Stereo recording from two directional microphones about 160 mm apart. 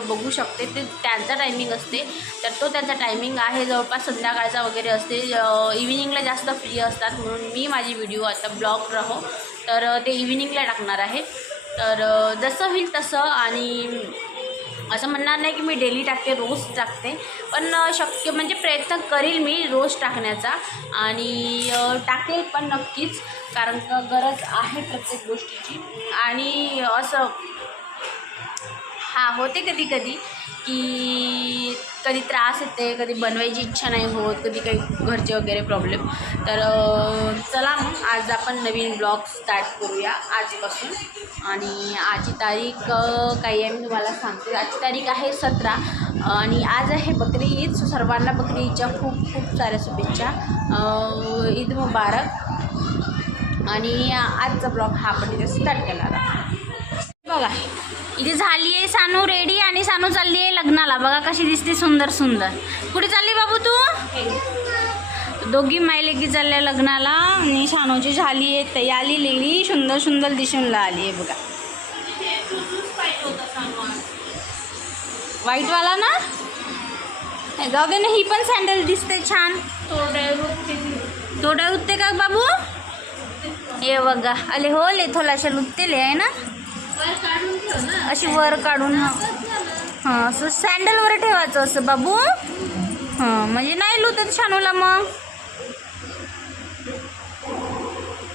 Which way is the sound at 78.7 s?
10° right (ahead or behind).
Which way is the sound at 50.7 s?
10° right (ahead or behind).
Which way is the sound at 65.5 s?
15° right (ahead or behind).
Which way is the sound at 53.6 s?
5° right (ahead or behind).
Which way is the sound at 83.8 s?
Centre (ahead or behind).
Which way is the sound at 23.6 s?
5° left (ahead or behind).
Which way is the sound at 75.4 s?
5° right (ahead or behind).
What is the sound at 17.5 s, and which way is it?
Speech, 5° left (ahead or behind).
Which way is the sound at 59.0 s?
15° right (ahead or behind).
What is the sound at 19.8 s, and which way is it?
A woman's voice, 5° left (ahead or behind).